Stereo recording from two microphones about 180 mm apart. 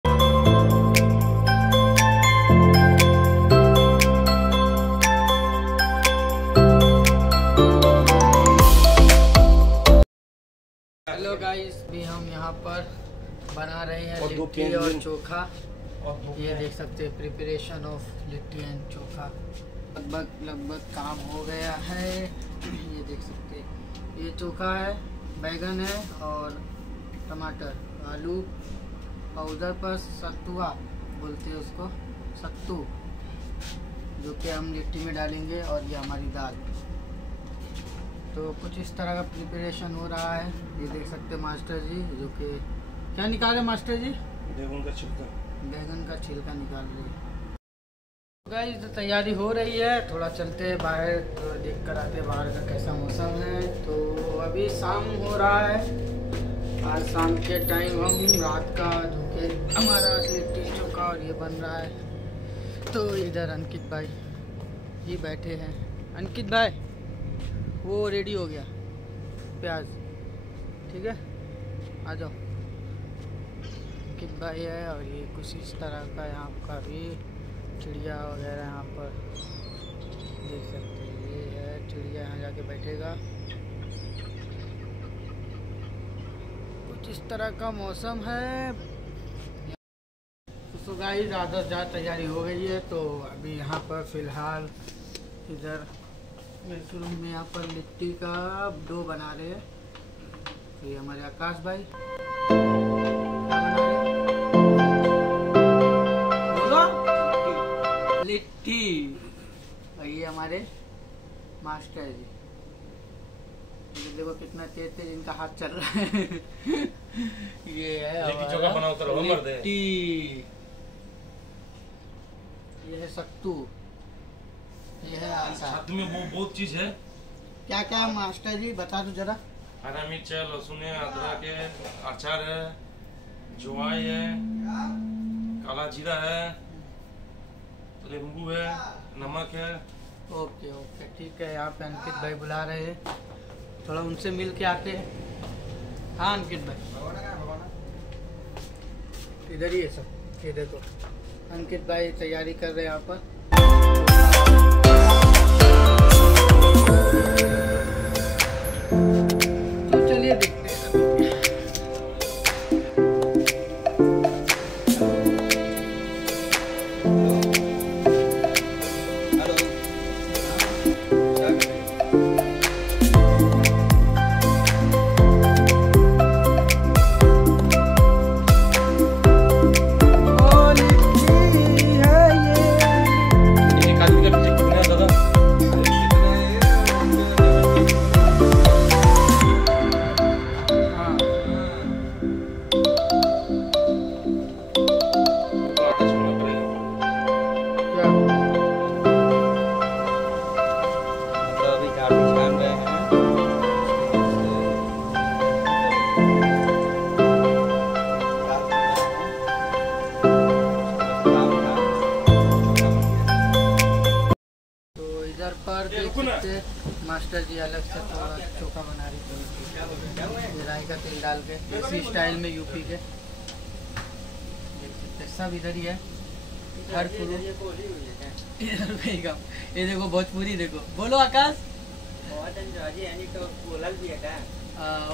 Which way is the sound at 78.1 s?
Centre (ahead or behind).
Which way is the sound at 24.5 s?
10° left (ahead or behind).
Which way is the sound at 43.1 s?
15° left (ahead or behind).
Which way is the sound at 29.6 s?
10° left (ahead or behind).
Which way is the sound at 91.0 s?
5° right (ahead or behind).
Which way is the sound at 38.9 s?
10° left (ahead or behind).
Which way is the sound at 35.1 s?
20° left (ahead or behind).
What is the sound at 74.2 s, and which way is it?
Speech, 5° right (ahead or behind).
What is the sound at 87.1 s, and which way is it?
Speech, centre (ahead or behind).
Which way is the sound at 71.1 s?
5° right (ahead or behind).